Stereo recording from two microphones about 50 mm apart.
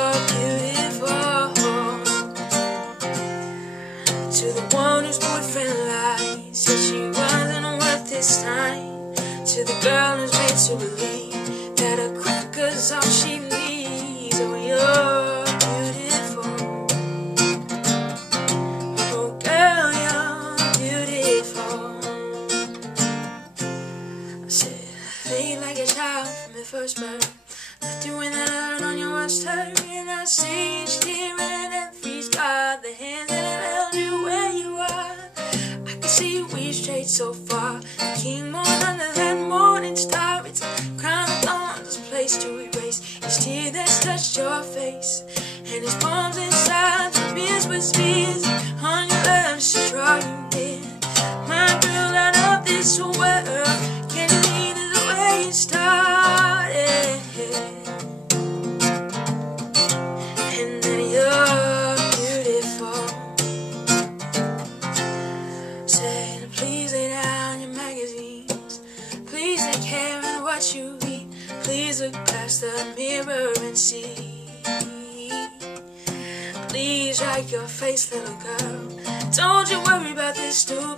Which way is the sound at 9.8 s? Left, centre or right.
Centre.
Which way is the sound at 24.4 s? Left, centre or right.
Centre.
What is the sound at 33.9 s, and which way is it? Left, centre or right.
Music, centre.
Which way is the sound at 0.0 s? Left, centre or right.
Centre.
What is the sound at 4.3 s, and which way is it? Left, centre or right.
Music, centre.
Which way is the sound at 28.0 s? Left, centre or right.
Centre.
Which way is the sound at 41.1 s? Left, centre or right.
Centre.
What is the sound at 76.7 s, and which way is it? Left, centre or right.
Music, centre.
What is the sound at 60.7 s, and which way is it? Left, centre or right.
Music, centre.